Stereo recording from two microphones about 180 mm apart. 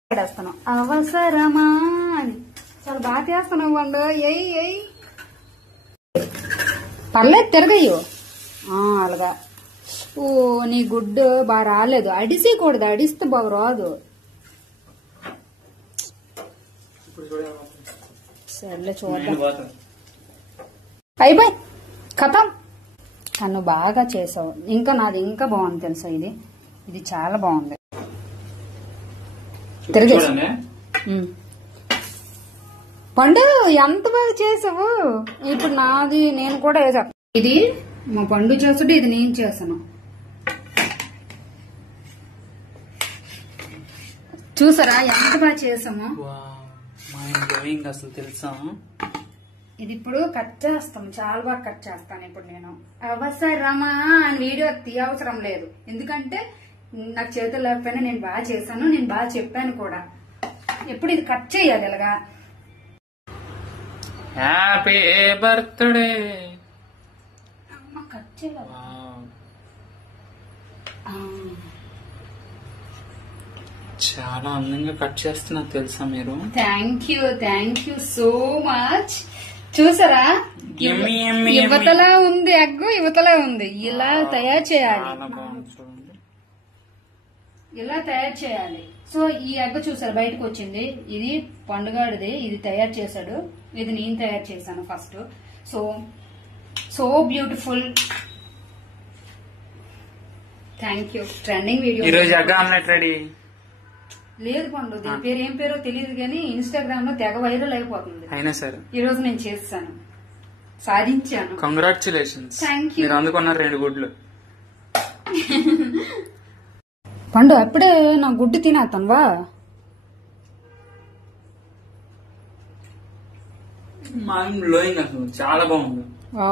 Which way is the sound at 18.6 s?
35° right (ahead or behind).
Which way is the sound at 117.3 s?
25° right (ahead or behind).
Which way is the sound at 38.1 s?
50° right (ahead or behind).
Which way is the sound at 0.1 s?
15° right (ahead or behind).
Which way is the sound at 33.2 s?
25° right (ahead or behind).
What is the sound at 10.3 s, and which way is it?
A woman's voice, 25° right (ahead or behind).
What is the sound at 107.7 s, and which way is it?
A woman's voice, 10° right (ahead or behind).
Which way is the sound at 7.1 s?
25° right (ahead or behind).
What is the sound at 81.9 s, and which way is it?
A woman's voice, 65° right (ahead or behind).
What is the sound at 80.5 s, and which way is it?
Speech, 25° right (ahead or behind).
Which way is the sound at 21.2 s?
20° right (ahead or behind).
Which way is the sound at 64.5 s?
20° right (ahead or behind).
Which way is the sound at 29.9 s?
20° right (ahead or behind).